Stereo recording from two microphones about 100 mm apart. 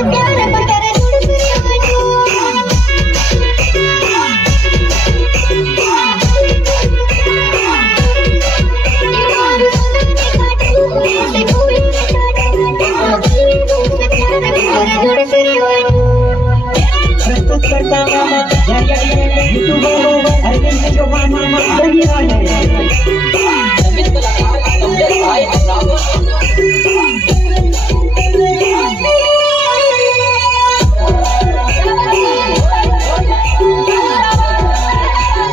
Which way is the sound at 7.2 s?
55° left (ahead or behind).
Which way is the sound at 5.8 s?
75° left (ahead or behind).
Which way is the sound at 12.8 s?
55° left (ahead or behind).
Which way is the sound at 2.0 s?
90° left.